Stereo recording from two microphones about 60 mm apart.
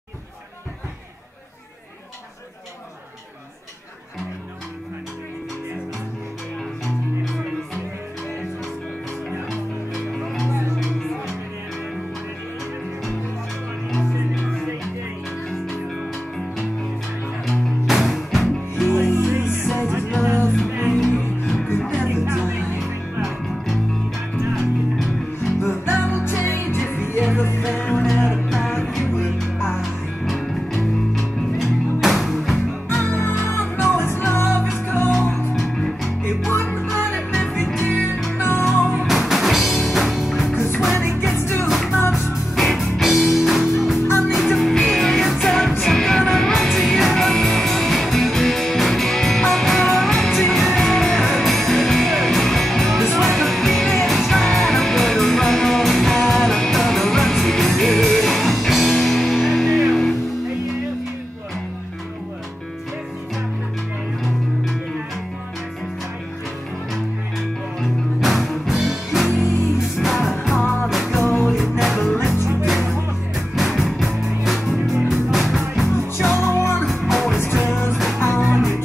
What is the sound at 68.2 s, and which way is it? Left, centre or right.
Music, centre.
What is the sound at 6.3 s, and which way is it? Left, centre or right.
Music, centre.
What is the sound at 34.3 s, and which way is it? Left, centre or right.
Music, left.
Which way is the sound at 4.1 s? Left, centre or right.
Centre.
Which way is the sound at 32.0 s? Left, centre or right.
Centre.